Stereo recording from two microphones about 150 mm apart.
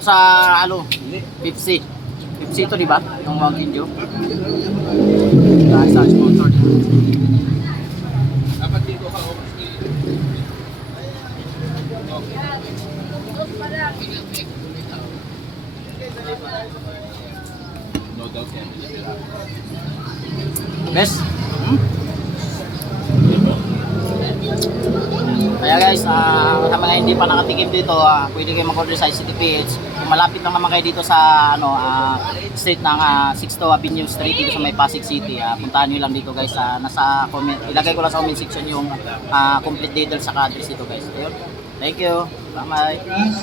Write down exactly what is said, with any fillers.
Sa ano, Pepsi. Pepsi ito, di ba? Itong mga video. Dahil sa sponsor. Dapat dito ka o kasi. No doubt yan. Best? Hmm? Kaya guys, uh, sa mga hindi pa nakatikim dito, uh, pwede kayo mag-order sa City P H. Kung malapit lang naman kayo dito sa ano, uh, street ng uh, sixth Avenue Street dito sa may Pasig City. Uh, puntahan nyo lang dito guys. Uh, nasa comment, ilagay ko lang sa comment section yung uh, complete details sa address dito guys. Ayun. Thank you. Bye-bye.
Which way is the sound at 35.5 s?
25° left (ahead or behind).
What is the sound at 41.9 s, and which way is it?
Speech, 15° left (ahead or behind).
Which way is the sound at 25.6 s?
20° left (ahead or behind).